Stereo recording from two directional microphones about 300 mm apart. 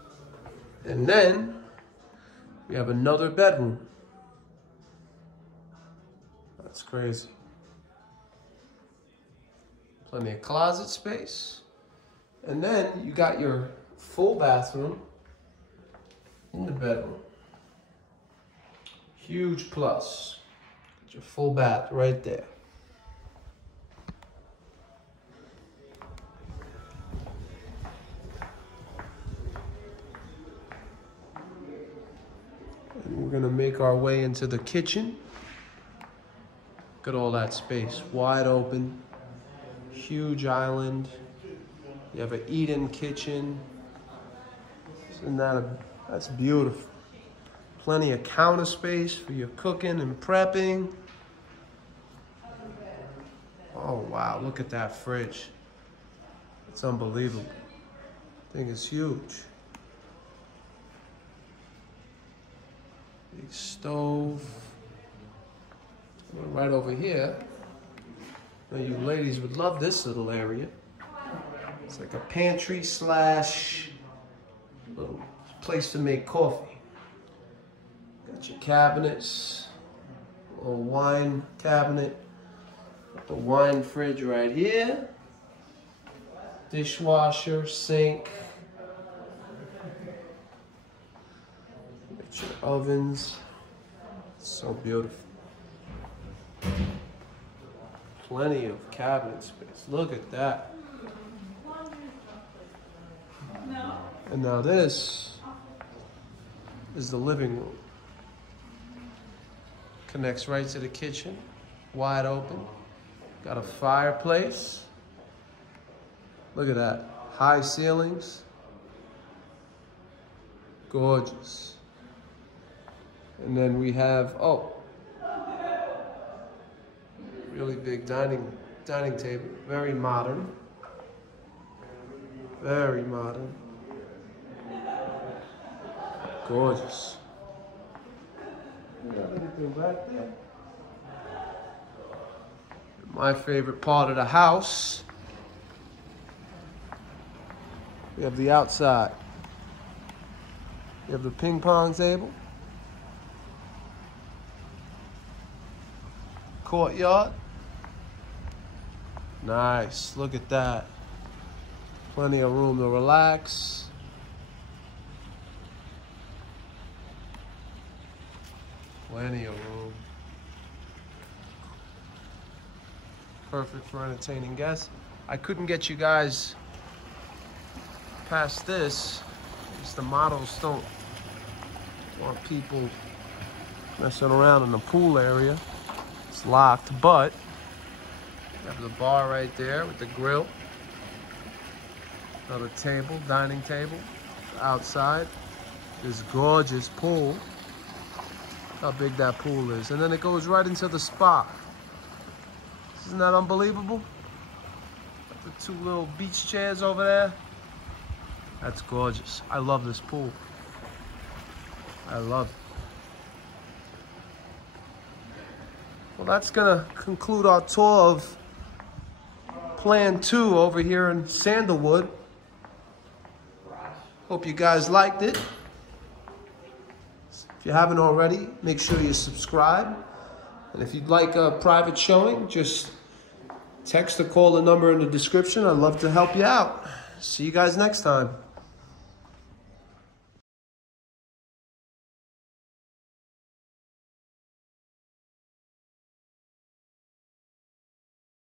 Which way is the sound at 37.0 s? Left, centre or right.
Centre.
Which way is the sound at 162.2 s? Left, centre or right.
Centre.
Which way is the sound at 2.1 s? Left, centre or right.
Centre.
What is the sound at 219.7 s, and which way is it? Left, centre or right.
Speech, centre.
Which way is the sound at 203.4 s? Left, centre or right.
Centre.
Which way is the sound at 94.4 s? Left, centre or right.
Centre.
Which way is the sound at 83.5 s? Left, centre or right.
Centre.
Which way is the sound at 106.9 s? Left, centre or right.
Centre.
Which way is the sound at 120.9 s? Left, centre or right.
Centre.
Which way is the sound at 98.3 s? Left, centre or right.
Centre.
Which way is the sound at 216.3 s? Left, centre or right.
Centre.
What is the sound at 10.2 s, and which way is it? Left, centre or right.
Speech, centre.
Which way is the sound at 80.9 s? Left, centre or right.
Centre.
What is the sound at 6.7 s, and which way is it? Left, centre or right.
Speech, centre.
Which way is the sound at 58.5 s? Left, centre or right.
Centre.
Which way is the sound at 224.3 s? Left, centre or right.
Centre.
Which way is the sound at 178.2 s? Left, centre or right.
Centre.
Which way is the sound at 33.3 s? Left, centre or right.
Centre.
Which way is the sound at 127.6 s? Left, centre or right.
Centre.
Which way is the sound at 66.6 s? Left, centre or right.
Centre.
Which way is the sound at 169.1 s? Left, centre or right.
Centre.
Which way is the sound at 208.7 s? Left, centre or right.
Centre.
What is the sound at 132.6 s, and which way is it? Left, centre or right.
A man's voice, centre.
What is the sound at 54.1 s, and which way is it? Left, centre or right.
Speech, centre.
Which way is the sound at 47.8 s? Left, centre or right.
Centre.